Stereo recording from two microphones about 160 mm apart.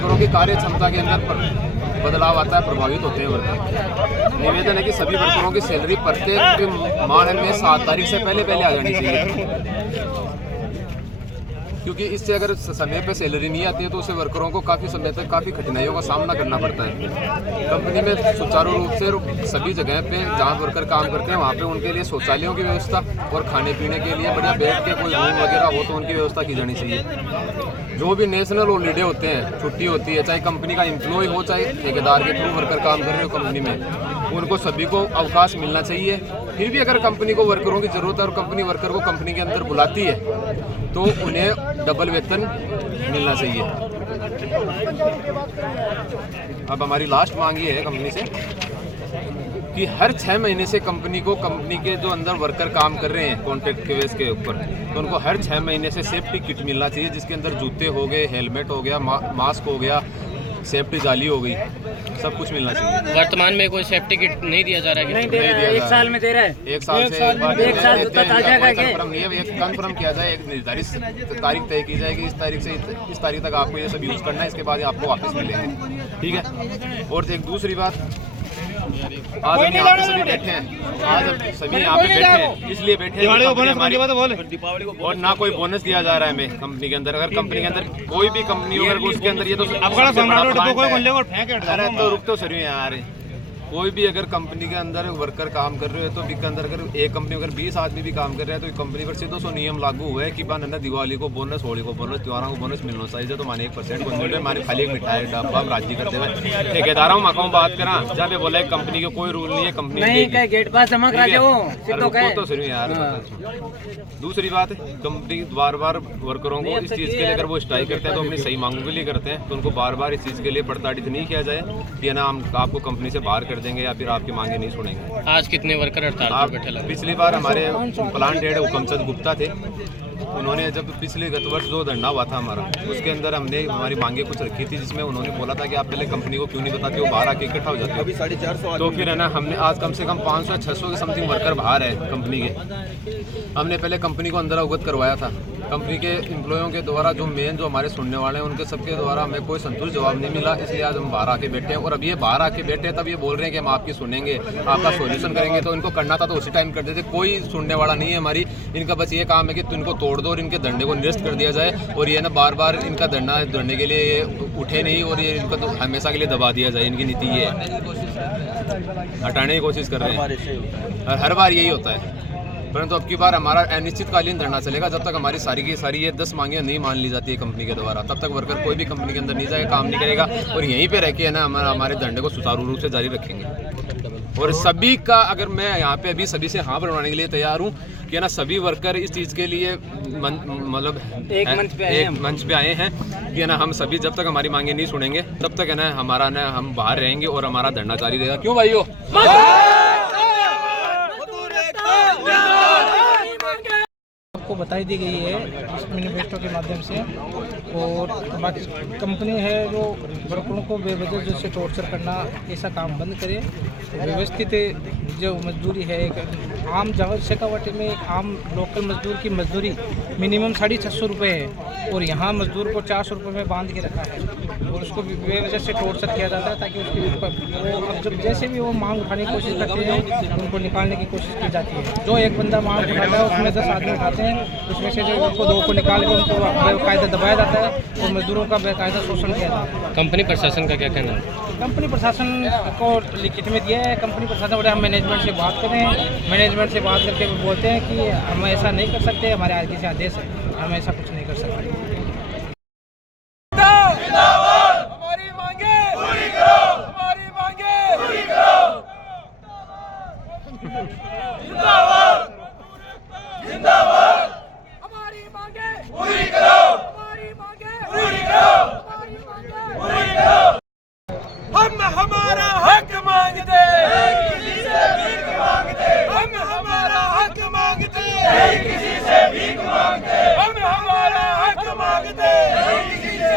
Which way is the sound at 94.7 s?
15° right (ahead or behind).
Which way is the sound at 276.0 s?
15° right (ahead or behind).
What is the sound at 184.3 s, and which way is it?
Speech, 10° right (ahead or behind).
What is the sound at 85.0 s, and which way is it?
Speech, 10° right (ahead or behind).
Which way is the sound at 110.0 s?
75° left (ahead or behind).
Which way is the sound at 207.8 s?
15° right (ahead or behind).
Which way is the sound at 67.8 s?
60° left (ahead or behind).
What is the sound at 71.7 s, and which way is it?
Speech, 15° right (ahead or behind).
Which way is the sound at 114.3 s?
10° right (ahead or behind).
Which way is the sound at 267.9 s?
15° right (ahead or behind).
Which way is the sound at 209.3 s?
15° right (ahead or behind).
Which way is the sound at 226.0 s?
15° right (ahead or behind).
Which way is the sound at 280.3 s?
15° right (ahead or behind).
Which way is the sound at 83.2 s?
55° right (ahead or behind).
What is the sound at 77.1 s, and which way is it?
Speech, 15° right (ahead or behind).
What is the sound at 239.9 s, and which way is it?
Speech, 90° right.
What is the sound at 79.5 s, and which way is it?
Speech, 55° right (ahead or behind).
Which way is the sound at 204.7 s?
15° right (ahead or behind).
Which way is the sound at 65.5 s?
60° left (ahead or behind).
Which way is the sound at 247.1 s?
55° right (ahead or behind).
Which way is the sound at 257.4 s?
15° right (ahead or behind).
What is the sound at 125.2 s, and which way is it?
Speech, 80° right.